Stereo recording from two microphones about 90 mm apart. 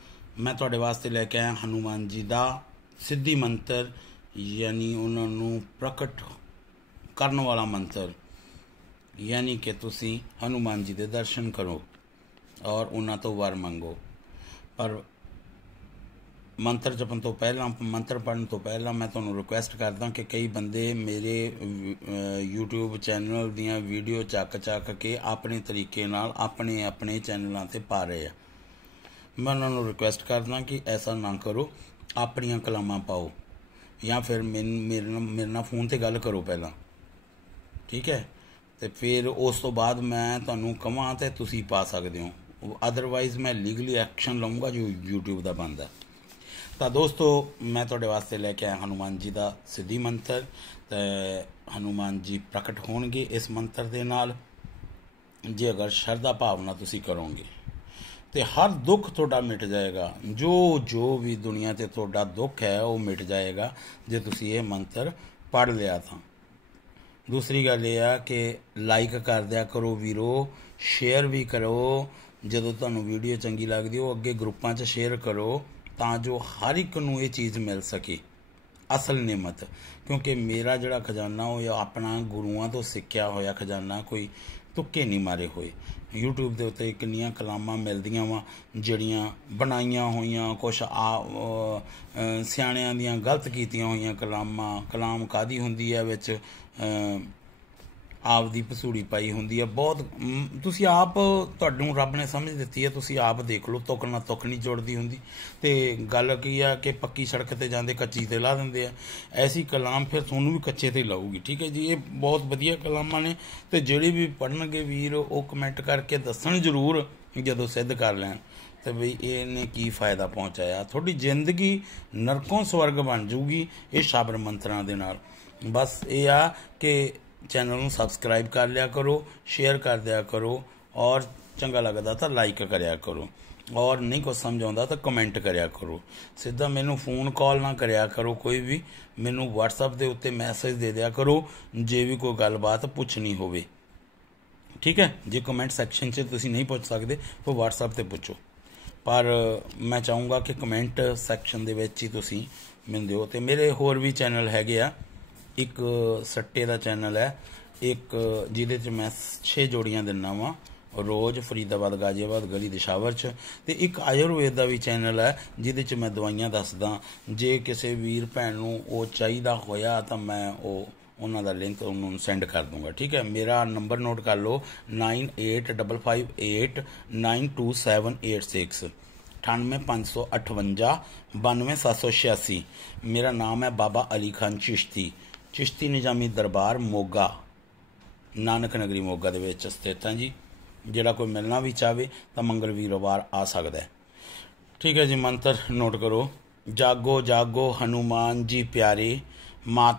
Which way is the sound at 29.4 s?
45° left (ahead or behind).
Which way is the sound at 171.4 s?
45° left (ahead or behind).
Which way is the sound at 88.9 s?
45° left (ahead or behind).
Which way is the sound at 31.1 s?
40° left (ahead or behind).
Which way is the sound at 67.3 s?
50° left (ahead or behind).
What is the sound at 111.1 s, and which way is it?
Speech, 50° left (ahead or behind).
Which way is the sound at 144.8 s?
45° left (ahead or behind).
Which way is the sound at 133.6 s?
40° left (ahead or behind).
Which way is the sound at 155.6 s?
35° left (ahead or behind).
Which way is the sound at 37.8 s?
45° left (ahead or behind).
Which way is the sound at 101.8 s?
35° left (ahead or behind).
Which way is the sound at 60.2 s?
45° left (ahead or behind).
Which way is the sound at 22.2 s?
45° left (ahead or behind).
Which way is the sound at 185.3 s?
35° left (ahead or behind).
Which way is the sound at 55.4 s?
50° left (ahead or behind).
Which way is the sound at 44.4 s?
35° left (ahead or behind).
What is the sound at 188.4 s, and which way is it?
Speech, 40° left (ahead or behind).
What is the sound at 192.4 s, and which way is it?
A man's voice, 30° left (ahead or behind).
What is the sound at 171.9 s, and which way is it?
Speech, 30° left (ahead or behind).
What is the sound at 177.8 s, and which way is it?
Speech, 45° left (ahead or behind).